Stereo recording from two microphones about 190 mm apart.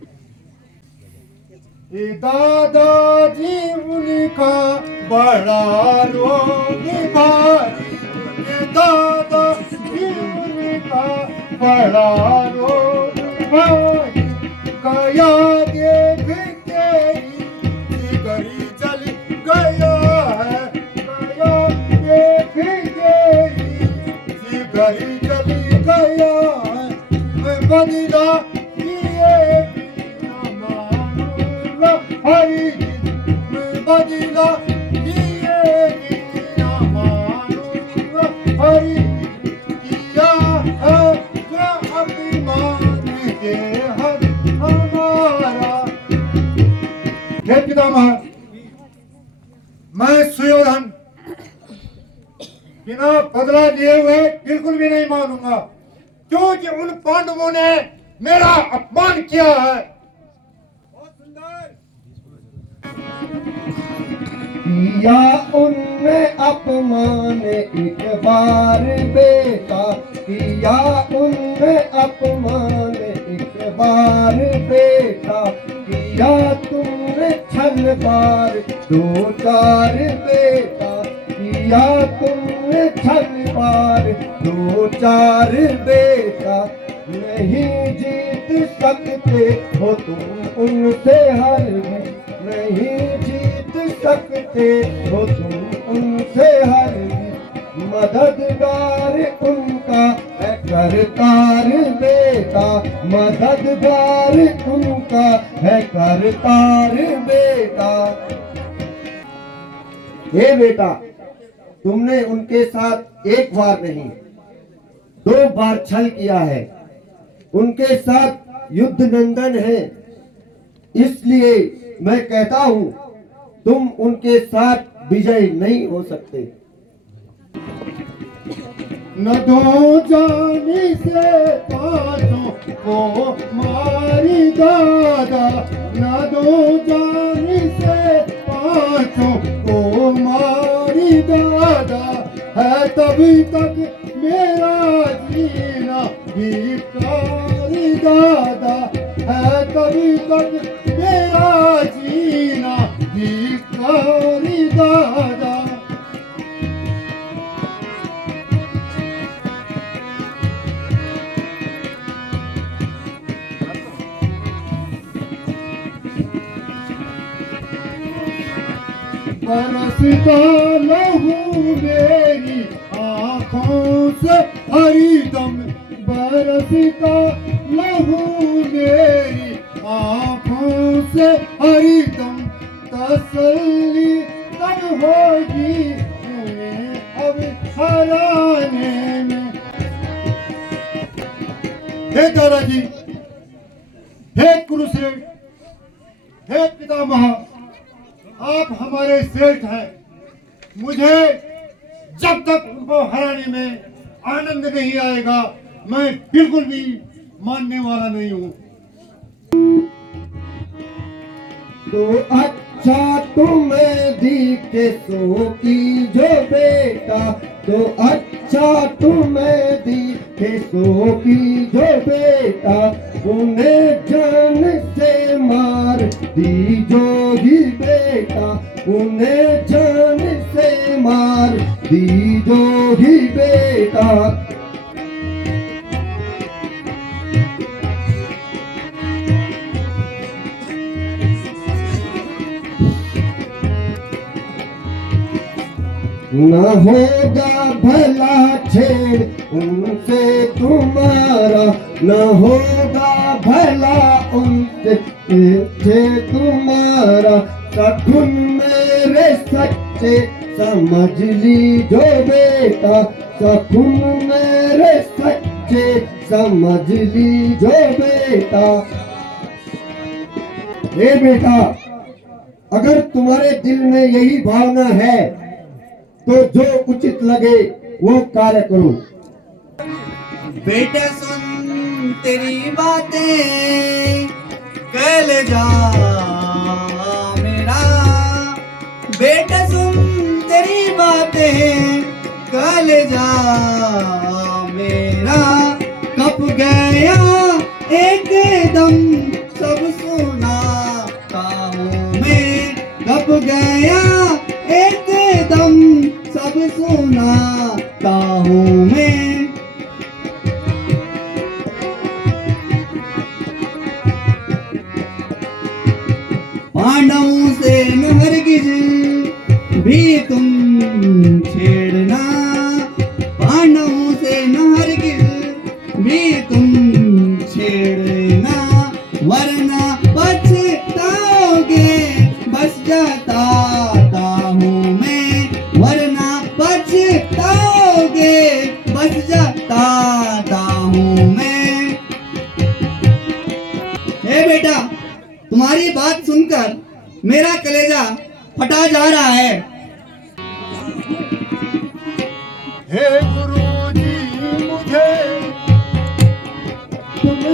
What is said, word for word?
दादाजी उनका बड़ा रोग भारी, दादाजी उनका बड़ा रोग भारी, गया देख के जिगरी जल गया है, गया देख के जिगरी जल गया है, मदिरा हरि बदला दिए बिना मानो हरि किया है जो अभिमान के हर हमारा। हे पितामह, मैं सुयोधन बिना बदला दिए हुए बिल्कुल भी नहीं मानूंगा, क्योंकि उन पांडवों ने मेरा अपमान किया है। किया उनने अपमान एक बार बेटा, किया उनने अपमान एक बार बेटा, किया तुमने छल बार दो चार बेटा, किया तुमने छल बार दो चार बेटा, नहीं जीत सकते हो तुम उनसे हर भी, नहीं जीत सकते हो तुम उनसे हर भी, मददगार उनका है करतार बेटा, मददगार उनका है करतार बेटा। ये बेटा, तुमने उनके साथ एक बार नहीं दो बार छल किया है, उनके साथ युद्ध नंदन है, इसलिए मैं कहता हूं तुम उनके साथ विजय नहीं हो सकते। न दो जानी से पांचों को मारी दादा, न दो जानी से पांचों को मारी दादा, है तभी तक मेरा जीना भिखारी दादा, है तभी तक मेरा जीना भिखारी दादा। बरसता लहू मेरी आँखों से हरिदम, बरसता लहू मेरी आँखों से हरिदम, तसल्ली तब होगी उन्हें अब हराने में। हे दादाजी, हे कुरुश्रेष्ठ, हे पितामह, आप हमारे श्रेष्ठ हैं। मुझे जब तक उनको हराने में आनंद नहीं आएगा, मैं बिल्कुल भी मानने वाला नहीं हूँ। तो अच्छा तुम्हें दिखे सो की जो बेटा, तो अच्छा तुम्हें दिखे सो की जो बेटा, उन्हें जान से मार दीजोगी बेटा, उन्हें जान से मार दीजोगी बेटा। न होगा भला छेड़ उनसे तुम्हारा, न होगा भला उनसे तुम्हारा, सखुन मेरे सच्चे समझ लीजो बेटा, सखुन मेरे सच्चे समझ लीजो बेटा। हे बेटा, अगर तुम्हारे दिल में यही भावना है तो जो उचित लगे वो कार्य करो। बेटा सुन तेरी बातें कल जा मेरा, बेटा सुन तेरी बातें कल जा मेरा, कब गया एकदम सब सुनाता हूँ मैं, कब गया एकदम सब सुनाता हूँ मैं। पांडवों से न हरगिज भी तुम छेड़ना, पांडवों से न हरगिज भी तुम छेड़ना, वरना पछताओगे बस जताता हूँ मैं, वरना पछताओगे बस जताता हूँ मैं। हे बेटा, तुम्हारी बात सुनकर मेरा कलेजा फटा जा रहा है। हे गुरुजी, मुझे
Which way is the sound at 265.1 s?
50° left (ahead or behind).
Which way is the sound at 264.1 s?
35° left (ahead or behind).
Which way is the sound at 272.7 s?
50° left (ahead or behind).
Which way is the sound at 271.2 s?
55° left (ahead or behind).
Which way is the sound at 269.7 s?
55° left (ahead or behind).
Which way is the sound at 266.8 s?
40° left (ahead or behind).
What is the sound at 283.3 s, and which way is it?
Music, 35° left (ahead or behind).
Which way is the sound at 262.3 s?
45° left (ahead or behind).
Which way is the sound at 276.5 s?
45° left (ahead or behind).